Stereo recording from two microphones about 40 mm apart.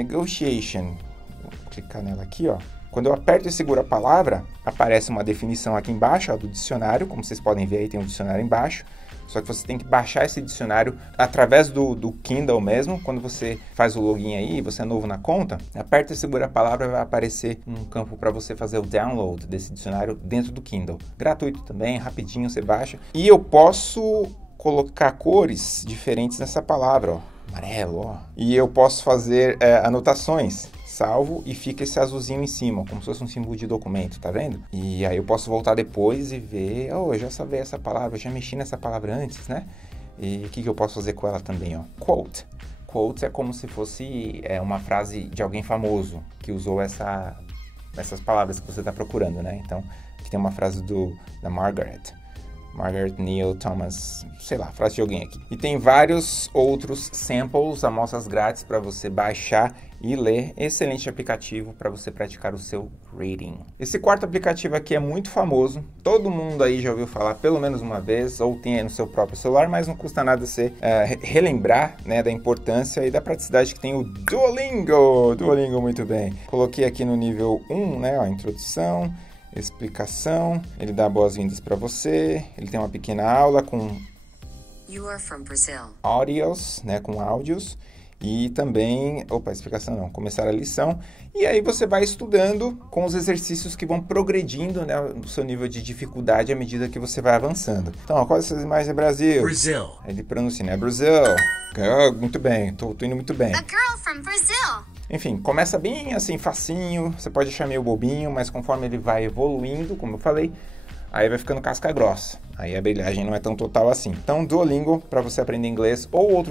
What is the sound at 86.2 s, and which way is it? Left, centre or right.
Speech, left.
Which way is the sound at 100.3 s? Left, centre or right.
Centre.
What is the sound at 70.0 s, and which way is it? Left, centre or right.
Speech, left.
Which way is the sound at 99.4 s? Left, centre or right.
Centre.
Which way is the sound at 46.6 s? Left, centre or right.
Left.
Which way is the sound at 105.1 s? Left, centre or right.
Left.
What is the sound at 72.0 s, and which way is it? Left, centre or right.
Speech, centre.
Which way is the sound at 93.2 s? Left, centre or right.
Left.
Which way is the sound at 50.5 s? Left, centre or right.
Centre.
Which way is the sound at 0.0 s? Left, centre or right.
Centre.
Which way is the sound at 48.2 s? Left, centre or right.
Left.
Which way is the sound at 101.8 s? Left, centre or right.
Left.